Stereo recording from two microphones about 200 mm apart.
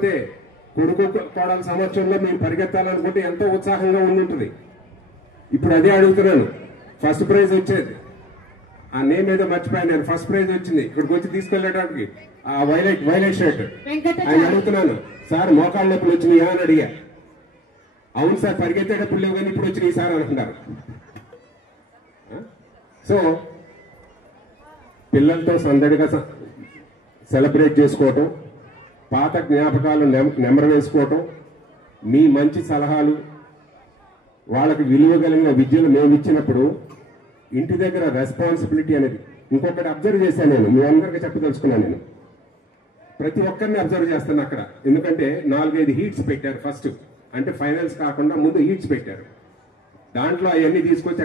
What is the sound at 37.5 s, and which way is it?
A man's voice, 50° left (ahead or behind).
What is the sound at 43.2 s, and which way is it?
A man's voice, 45° left (ahead or behind).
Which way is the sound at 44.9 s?
50° left (ahead or behind).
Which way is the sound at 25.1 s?
50° left (ahead or behind).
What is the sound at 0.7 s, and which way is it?
A man's voice, 50° left (ahead or behind).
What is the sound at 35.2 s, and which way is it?
A man's voice, 50° left (ahead or behind).